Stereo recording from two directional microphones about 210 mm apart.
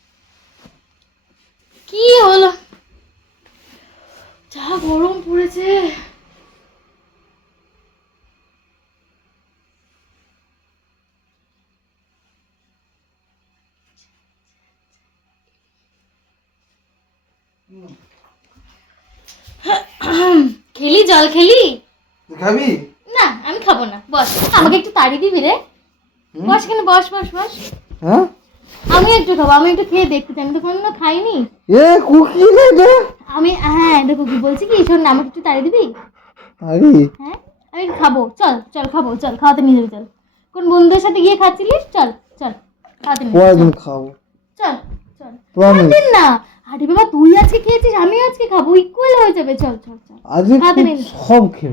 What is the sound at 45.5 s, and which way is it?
A child's voice, 35° left (ahead or behind).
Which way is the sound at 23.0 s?
30° left (ahead or behind).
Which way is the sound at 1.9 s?
25° left (ahead or behind).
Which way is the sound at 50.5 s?
45° left (ahead or behind).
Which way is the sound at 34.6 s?
40° left (ahead or behind).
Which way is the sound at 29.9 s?
30° left (ahead or behind).